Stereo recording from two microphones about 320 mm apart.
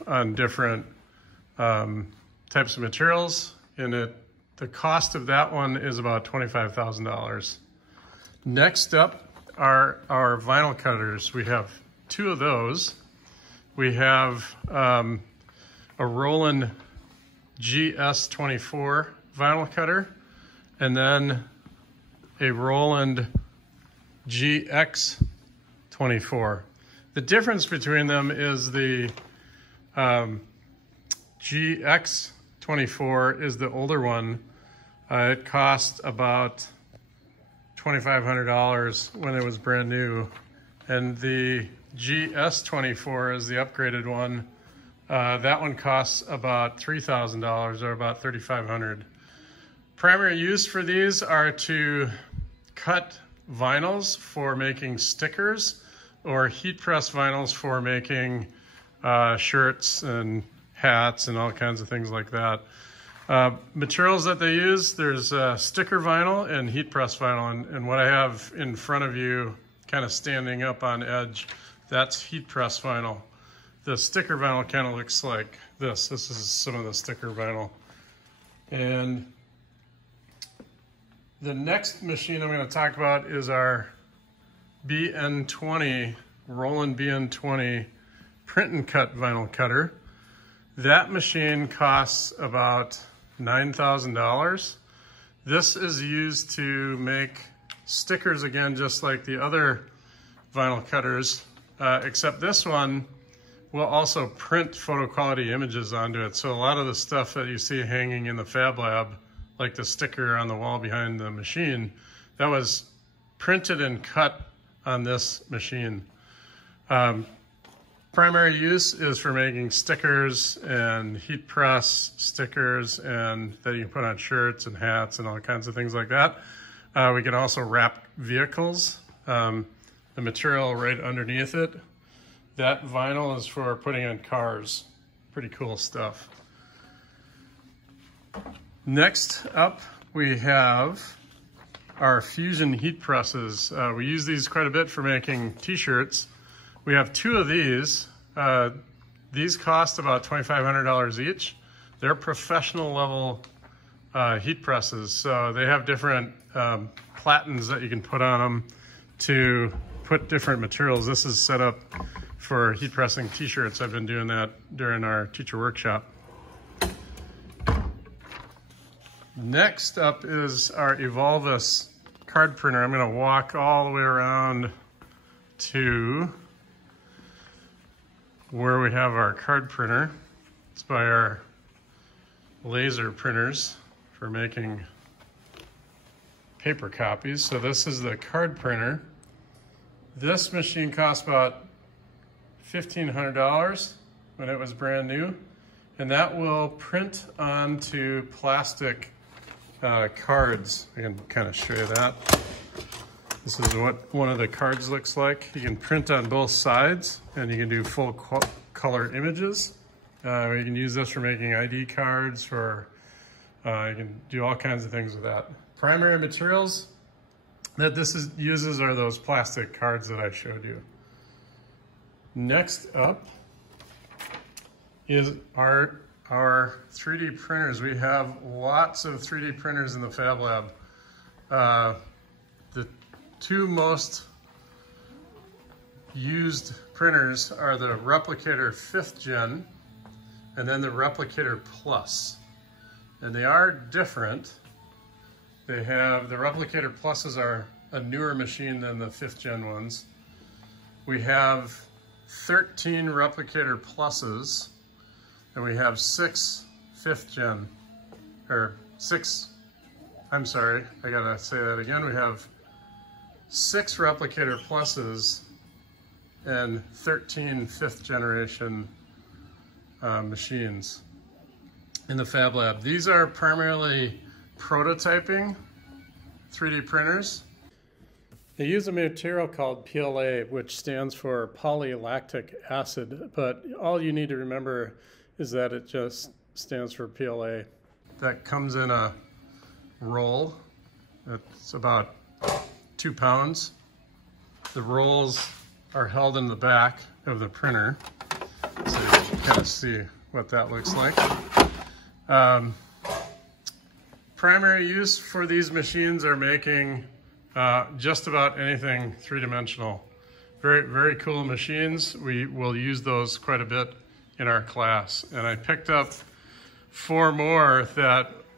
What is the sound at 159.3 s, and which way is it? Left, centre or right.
Speech, centre.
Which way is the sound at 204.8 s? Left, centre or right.
Centre.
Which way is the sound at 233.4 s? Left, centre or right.
Centre.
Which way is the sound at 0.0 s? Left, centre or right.
Centre.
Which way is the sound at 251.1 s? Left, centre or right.
Centre.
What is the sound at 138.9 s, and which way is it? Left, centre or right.
Speech, centre.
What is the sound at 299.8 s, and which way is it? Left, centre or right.
Speech, centre.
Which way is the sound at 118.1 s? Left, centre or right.
Centre.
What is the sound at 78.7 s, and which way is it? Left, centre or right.
Speech, centre.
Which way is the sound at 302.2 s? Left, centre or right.
Centre.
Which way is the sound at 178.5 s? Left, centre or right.
Centre.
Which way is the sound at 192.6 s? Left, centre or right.
Centre.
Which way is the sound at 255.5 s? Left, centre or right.
Centre.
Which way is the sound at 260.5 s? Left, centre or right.
Centre.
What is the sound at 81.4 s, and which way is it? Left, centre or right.
Speech, centre.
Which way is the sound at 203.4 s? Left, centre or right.
Centre.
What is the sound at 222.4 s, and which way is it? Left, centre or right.
Speech, centre.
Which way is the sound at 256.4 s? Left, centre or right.
Right.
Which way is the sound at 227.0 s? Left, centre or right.
Centre.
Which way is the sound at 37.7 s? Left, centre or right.
Centre.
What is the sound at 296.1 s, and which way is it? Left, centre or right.
Speech, centre.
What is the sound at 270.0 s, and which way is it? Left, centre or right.
Speech, centre.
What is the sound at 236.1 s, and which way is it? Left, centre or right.
Speech, centre.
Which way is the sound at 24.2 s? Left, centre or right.
Centre.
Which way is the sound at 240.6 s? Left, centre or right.
Centre.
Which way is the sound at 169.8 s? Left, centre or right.
Centre.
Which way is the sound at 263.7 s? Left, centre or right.
Centre.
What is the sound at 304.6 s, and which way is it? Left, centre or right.
A man's voice, centre.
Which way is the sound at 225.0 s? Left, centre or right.
Right.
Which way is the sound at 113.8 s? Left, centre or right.
Centre.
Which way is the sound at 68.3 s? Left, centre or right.
Centre.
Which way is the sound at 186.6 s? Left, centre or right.
Centre.